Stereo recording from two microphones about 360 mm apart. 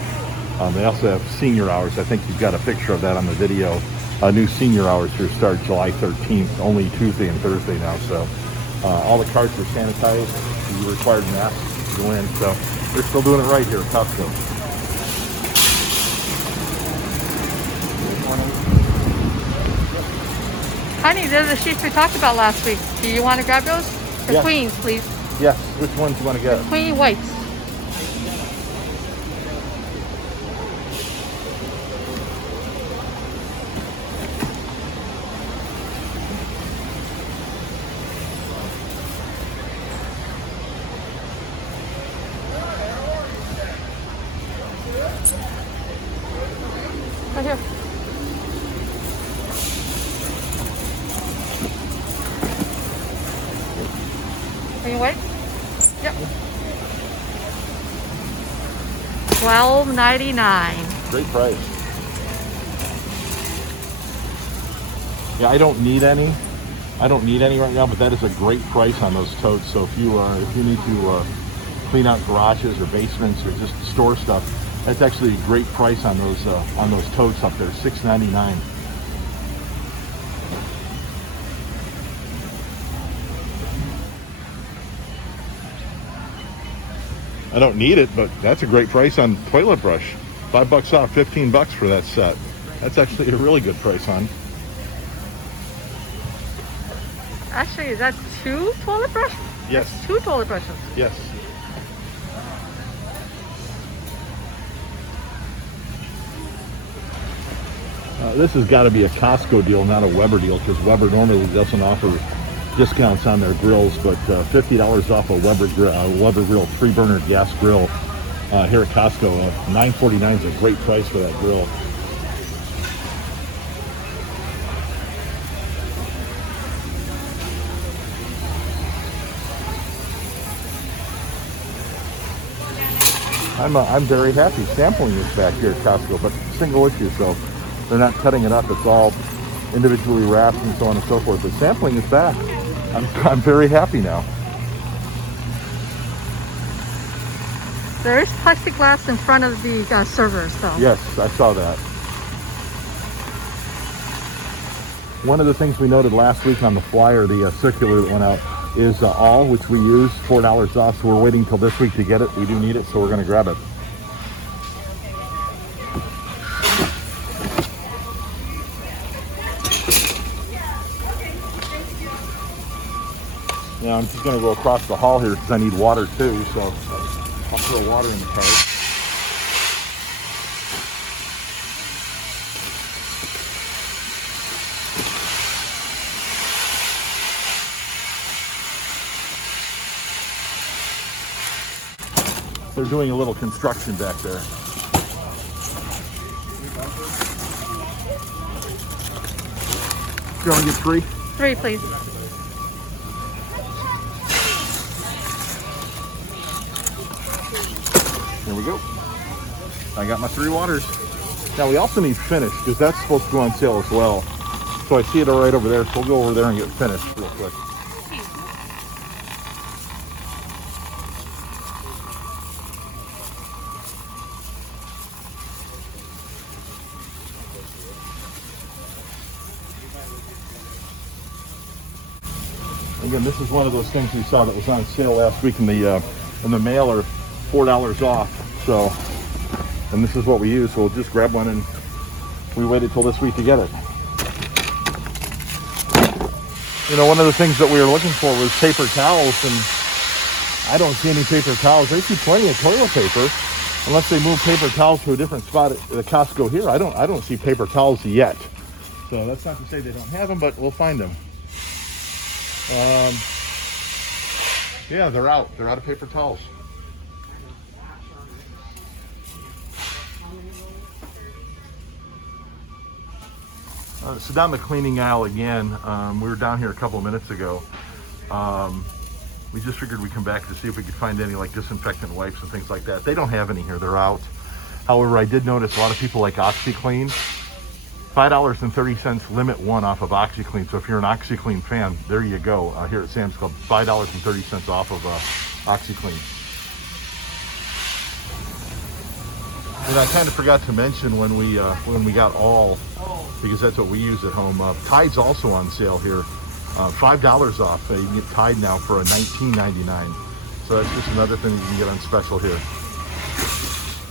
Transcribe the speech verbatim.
Um, they also have senior hours. I think you've got a picture of that on the video. Uh, new senior hours here start July thirteenth, only Tuesday and Thursday now. So uh, all the carts are sanitized. You required masks to go in. So they're still doing it right here at Costco. Honey, they're the sheets we talked about last week. Do you want to grab those? The yes. Queens, please. Yes. Which ones do you want to get? The queen whites. Right here. Can you wait? Yep. twelve ninety-nine. Great price. Yeah, I don't need any. I don't need any right now, but that is a great price on those totes. So if you uh, if you need to uh, clean out garages or basements or just store stuff, that's actually a great price on those uh, on those totes up there. six ninety-nine. I don't need it, but that's a great price on toilet brush. Five bucks off, fifteen bucks for that set. That's actually a really good price on. Actually, is that two toilet brushes? Yes. That's two toilet brushes. Yes. Uh, this has got to be a Costco deal, not a Weber deal, because Weber normally doesn't offer discounts on their grills, but uh, fifty dollars off a Weber grill, uh, Weber grill, three burner gas grill uh, here at Costco. Uh, nine forty-nine is a great price for that grill. I'm uh, I'm very happy sampling this back here at Costco, but single issue, so they're not cutting it up. It's all individually wrapped and so on and so forth. But sampling is back. I'm, I'm very happy now. There is plexiglass in front of the uh, servers, though. Yes, I saw that. One of the things we noted last week on the flyer, the uh, circular that went out, is uh, all, which we use, four dollars off. So we're waiting till this week to get it. We do need it, so we're going to grab it. Yeah, I'm just going to go across the hall here because I need water too, so I'll throw water in the cart. They're doing a little construction back there. You want to get three? Three, please. There we go. I got my three waters. Now we also need finish because that's supposed to go on sale as well. So I see it right over there, so we'll go over there and get finished real quick. Again, this is one of those things we saw that was on sale last week in the uh, in the mailer, four dollars off. So, and this is what we use. So we'll just grab one, and we waited till this week to get it. You know, one of the things that we were looking for was paper towels, and I don't see any paper towels. They see plenty of toilet paper, unless they move paper towels to a different spot at the Costco here. I don't, I don't see paper towels yet. So that's not to say they don't have them, but we'll find them. Um, yeah, they're out. They're out of paper towels. Uh, so down the cleaning aisle again, um, we were down here a couple of minutes ago. Um, we just figured we'd come back to see if we could find any like disinfectant wipes and things like that. They don't have any here. They're out. However, I did notice a lot of people like OxiClean. five dollars and thirty cents limit one off of OxiClean. So if you're an OxiClean fan, there you go. Uh, here at Sam's Club, five dollars and thirty cents off of uh, OxiClean. And I kind of forgot to mention when we uh, when we got all, because that's what we use at home. Uh, Tide's also on sale here, uh, five dollars off. Uh, you can get Tide now for a nineteen ninety-nine. So that's just another thing you can get on special here.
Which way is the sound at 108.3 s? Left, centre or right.
Centre.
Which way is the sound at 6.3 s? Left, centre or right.
Centre.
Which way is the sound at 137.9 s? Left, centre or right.
Centre.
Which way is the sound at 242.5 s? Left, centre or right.
Centre.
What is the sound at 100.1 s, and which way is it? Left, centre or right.
Speech, centre.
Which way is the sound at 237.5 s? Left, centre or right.
Right.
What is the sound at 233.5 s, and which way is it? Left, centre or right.
Speech, centre.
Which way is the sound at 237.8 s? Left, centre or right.
Centre.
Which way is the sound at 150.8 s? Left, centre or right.
Centre.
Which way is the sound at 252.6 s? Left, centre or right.
Right.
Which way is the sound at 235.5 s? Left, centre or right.
Centre.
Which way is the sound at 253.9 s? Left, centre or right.
Centre.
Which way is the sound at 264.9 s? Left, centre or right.
Centre.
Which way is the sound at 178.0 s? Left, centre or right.
Left.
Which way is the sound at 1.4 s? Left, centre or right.
Centre.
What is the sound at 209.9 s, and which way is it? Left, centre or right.
Speech, centre.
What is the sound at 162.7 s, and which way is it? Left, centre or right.
Speech, centre.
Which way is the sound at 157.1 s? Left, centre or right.
Centre.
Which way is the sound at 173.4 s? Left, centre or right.
Left.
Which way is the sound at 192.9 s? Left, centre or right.
Centre.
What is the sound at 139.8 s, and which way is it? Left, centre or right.
Speech, centre.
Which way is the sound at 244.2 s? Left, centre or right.
Centre.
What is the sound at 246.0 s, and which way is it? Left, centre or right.
Music, centre.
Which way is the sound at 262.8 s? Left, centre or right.
Left.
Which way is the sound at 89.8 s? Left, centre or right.
Left.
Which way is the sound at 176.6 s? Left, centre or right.
Centre.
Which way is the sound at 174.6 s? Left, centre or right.
Centre.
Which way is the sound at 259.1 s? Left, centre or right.
Left.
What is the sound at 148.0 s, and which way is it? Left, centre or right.
Speech, centre.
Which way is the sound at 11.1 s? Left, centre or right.
Centre.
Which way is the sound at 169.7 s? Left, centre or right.
Left.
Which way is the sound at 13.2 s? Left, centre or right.
Centre.